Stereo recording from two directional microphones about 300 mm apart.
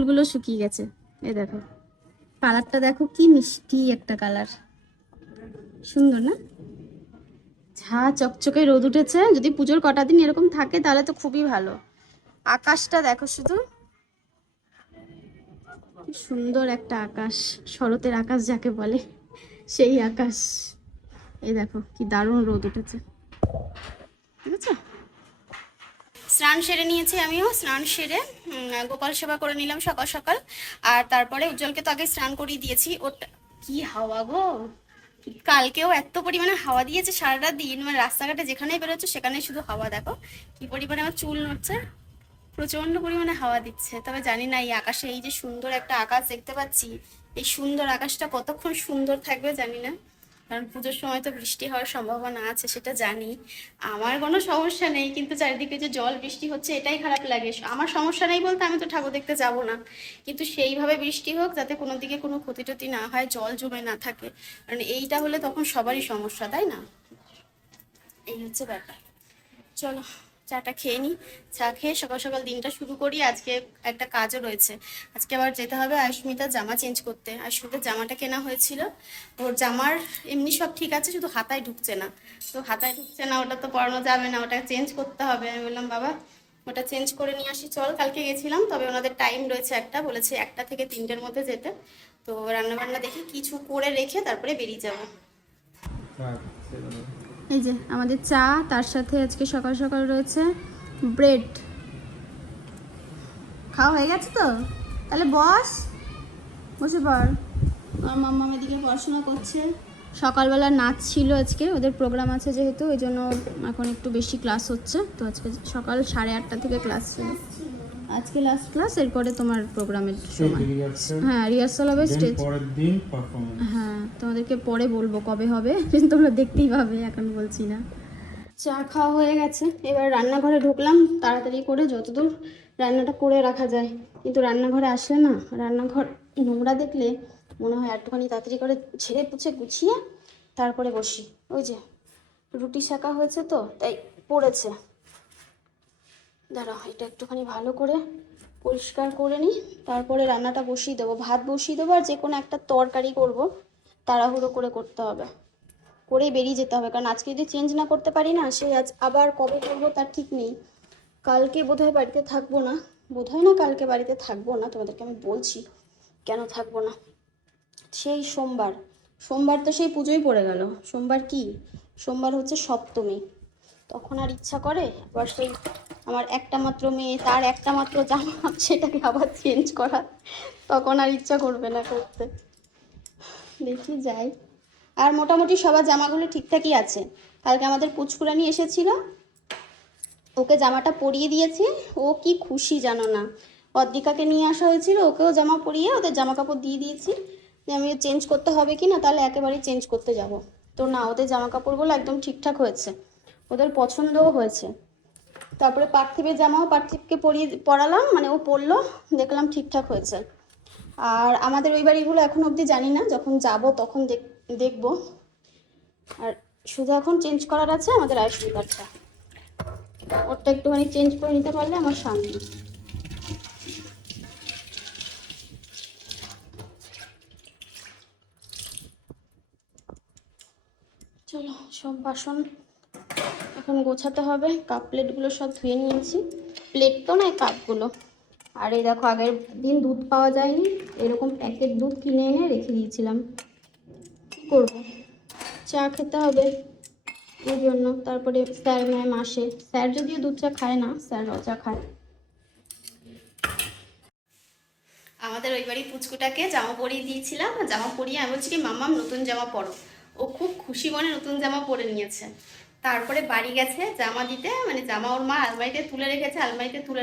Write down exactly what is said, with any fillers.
ফুলগুলো শুকিয়ে গেছে। এই দেখো কালারটা, দেখো কি মিষ্টি একটা কালার, সুন্দর না? ঝা চকচকে রোদ উঠেছে। যদি পুজোর কটা দিন এরকম থাকে তাহলে তো খুবই ভালো। আকাশটা দেখো শুধু, কি সুন্দর একটা আকাশ, শরতের আকাশ যাকে বলে সেই আকাশ। এই দেখো কি দারুণ রোদ উঠেছে, ঠিক আছে? স্নান সেরে নিয়েছি আমিও, স্নান সেরে গোপাল সেবা করে নিলাম সকাল সকাল। আর তারপরে উজ্জ্বলকে তো আগে স্নান করিয়ে দিয়েছি। ওটা কি হাওয়া গো, কালকেও এত পরিমাণে হাওয়া দিয়েছে সারাটা দিন, মানে রাস্তাঘাটে যেখানেই বেরোচ্ছে সেখানেই শুধু হাওয়া। দেখো কি পরিমাণে আমার চুল নড়ছে, প্রচন্ড পরিমাণে হাওয়া দিচ্ছে। তবে জানি না এই আকাশে, এই যে সুন্দর একটা আকাশ দেখতে পাচ্ছি, এই সুন্দর আকাশটা কতক্ষণ সুন্দর থাকবে জানি না, কারণ পুজোর সময় তো বৃষ্টি হওয়ার সম্ভাবনা আছে সেটা জানি। আমার কোনো সমস্যা নেই, কিন্তু চারিদিকে যে জল বৃষ্টি হচ্ছে এটাই খারাপ লাগে। আমার সমস্যা নেই বলতে আমি তো ঠাকুর দেখতে যাব না, কিন্তু সেইভাবে বৃষ্টি হোক যাতে কোনো দিকে কোনো ক্ষতি টতি না হয়, জল জমে না থাকে, কারণ এইটা হলে তখন সবারই সমস্যা, তাই না? এই হচ্ছে ব্যাপার। চলো চাটা খেয়ে নিই, চা খেয়ে সকাল সকাল দিনটা শুরু করি। আজকে একটা কাজও রয়েছে, আজকে আবার যেতে হবে আয়ুষ্মিতার জামা চেঞ্জ করতে। আয়ুষ্মিতার জামাটা কেনা হয়েছিল, ওর জামার এমনি সব ঠিক আছে, শুধু হাতায় ঢুকছে না। তো হাতায় ঢুকছে না, ওটা তো পরানো যাবে না, ওটা চেঞ্জ করতে হবে। আমি বললাম বাবা ওটা চেঞ্জ করে নিয়ে আসি চল। কালকে গেছিলাম, তবে ওনাদের টাইম রয়েছে একটা, বলেছে একটা থেকে তিনটের মধ্যে যেতে। তো রান্নাবান্না দেখি কিছু করে রেখে তারপরে বেরিয়ে যাবো। এই যে আমাদের চা, তার সাথে আজকে সকাল সকাল রয়েছে ব্রেড। খাওয়া হয়ে গেছে তো? তাহলে বস, বসে পড়। আমার মাম্মা এদিকে পড়াশোনা করছে। সকালবেলা নাচ ছিল আজকে, ওদের প্রোগ্রাম আছে যেহেতু, ওই জন্য এখন একটু বেশি ক্লাস হচ্ছে। তো আজকে সকাল সাড়ে আটটা থেকে ক্লাস ছিল, আজকে লাস্ট ক্লাস, এরপরে তোমার প্রোগ্রামের সময়। হ্যাঁ রিহার্সাল হবে, স্টেজ পরের দিন পারফরম্যান্স। হ্যাঁ তোমাদেরকে পরে বলবো কবে হবে, তোমরা দেখতেই পাবে, এখন বলছি না। চা খাওয়া হয়ে গেছে, এবার রান্নাঘরে ঢুকলাম তাড়াতাড়ি করে, যতদূর রান্নাটা করে রাখা যায়। কিন্তু রান্নাঘরে আসলে না, রান্নাঘর নোংরা দেখলে মনে হয় একটুখানি তাড়াতাড়ি করে ছেড়ে পুছে গুছিয়ে তারপরে বসি। ওই যে রুটি শাকা হয়েছে তো তাই পড়েছে, দাঁড়াও এটা একটুখানি ভালো করে পরিষ্কার করে নিই, তারপরে রান্নাটা বসিয়ে দেবো। ভাত বসিয়ে দেবো আর যে কোনো একটা তরকারি করব, তাড়াহুড়ো করে করতে হবে, করেই বেরিয়ে যেতে হবে। কারণ আজকে যদি চেঞ্জ না করতে পারি না, সেই আজ আবার কবে করবো তার ঠিক নেই। কালকে বোধহয় বাড়িতে থাকবো না, বোধহয় না কালকে বাড়িতে থাকবো না, তোমাদেরকে আমি বলছি কেন থাকবো না। সেই সোমবার, সোমবার তো সেই পুজোই পড়ে গেল। সোমবার কি? সোমবার হচ্ছে সপ্তমী, তখন আর ইচ্ছা করে আবার সেই আমার একটা মাত্র মেয়ে, তার একটা মাত্র জামা, সেটাকে আবার চেঞ্জ করা, তখন আর ইচ্ছা করবে না করতে। দেখি যাই। আর মোটামুটি সবার জামাগুলো ঠিকঠাকই আছে। কালকে আমাদের পুচকুরানি এসেছিল, ওকে জামাটা পরিয়ে দিয়েছি, ও কি খুশি জানো না। অদ্রিকাকে নিয়ে আসা হয়েছিল, ওকেও জামা পরিয়ে ওদের জামা কাপড় দিয়ে দিয়েছি, যে আমি চেঞ্জ করতে হবে কি না, তাহলে একেবারেই চেঞ্জ করতে যাব। তো না, ওদের জামা কাপড়গুলো একদম ঠিকঠাক হয়েছে, ওদের পছন্দও হয়েছে। তারপরে পার্থিবের জামাও পার্থিবকে পরিয়ে পরালাম, মানে ও পরলো, দেখলাম ঠিকঠাক হয়েছে। আর আমাদের ওই বাড়িগুলো এখন অবধি জানি না, যখন যাব তখন দেখব। আর শুধু এখন চেঞ্জ করার আছে আমাদের আয়ুষ্মিতারটা, ওরটা একটুখানি চেঞ্জ করে নিতে পারলে আমার শান্তি। চলো সব বাসন এখন গোছাতে হবে। কাপ প্লেটগুলো সব ধুয়ে নিয়েছি, প্লেট তো নয় কাপগুলো। আর এই দেখো আগের দিন দুধ পাওয়া যায়নি, এরকম প্যাকেট দুধ কিনে এনে রেখে দিয়েছিলাম। কী করবো, চা খেতে হবে এই জন্য। তারপরে স্যার ম্যাম আসে, স্যার যদিও দুধ চা খায় না, স্যার র চা খায়। আমাদের ওই বাড়ি পুচকুটাকে জামা পরিয়ে দিয়েছিলাম, জামা পরিয়ে আমি বলছি কি মাম্মাম নতুন জামা পরো, ও খুব খুশি মনে নতুন জামা পরে নিয়েছে। তারপরে বাড়ি গেছে জামা দিতে, মানে জামা ওর মা আলমারিতে তুলে রেখেছে, আলমারিতে তুলে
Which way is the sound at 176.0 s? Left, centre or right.
Right.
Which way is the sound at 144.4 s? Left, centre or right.
Centre.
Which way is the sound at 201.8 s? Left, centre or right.
Centre.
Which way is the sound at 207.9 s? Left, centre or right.
Centre.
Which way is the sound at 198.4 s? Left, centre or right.
Right.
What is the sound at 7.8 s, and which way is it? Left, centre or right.
A woman's voice, centre.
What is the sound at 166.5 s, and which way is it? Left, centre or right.
A woman's voice, centre.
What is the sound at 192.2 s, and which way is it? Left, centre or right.
A woman's voice, right.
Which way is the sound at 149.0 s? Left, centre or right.
Centre.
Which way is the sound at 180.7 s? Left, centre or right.
Centre.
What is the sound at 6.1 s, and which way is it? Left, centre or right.
Speech, right.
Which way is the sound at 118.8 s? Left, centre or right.
Centre.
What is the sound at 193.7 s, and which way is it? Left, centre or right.
A woman's voice, centre.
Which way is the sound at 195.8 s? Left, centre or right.
Centre.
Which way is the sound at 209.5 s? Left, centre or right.
Centre.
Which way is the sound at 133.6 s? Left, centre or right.
Centre.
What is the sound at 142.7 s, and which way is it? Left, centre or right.
A woman's voice, centre.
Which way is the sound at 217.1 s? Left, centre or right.
Centre.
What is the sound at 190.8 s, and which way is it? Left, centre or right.
A woman's voice, right.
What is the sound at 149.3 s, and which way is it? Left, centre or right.
A woman's voice, centre.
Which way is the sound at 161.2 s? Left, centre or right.
Right.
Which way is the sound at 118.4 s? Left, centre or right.
Centre.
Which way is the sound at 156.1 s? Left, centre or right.
Right.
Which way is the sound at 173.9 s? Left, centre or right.
Centre.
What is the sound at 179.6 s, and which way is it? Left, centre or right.
A woman's voice, centre.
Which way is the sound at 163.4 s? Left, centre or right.
Centre.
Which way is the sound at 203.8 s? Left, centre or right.
Centre.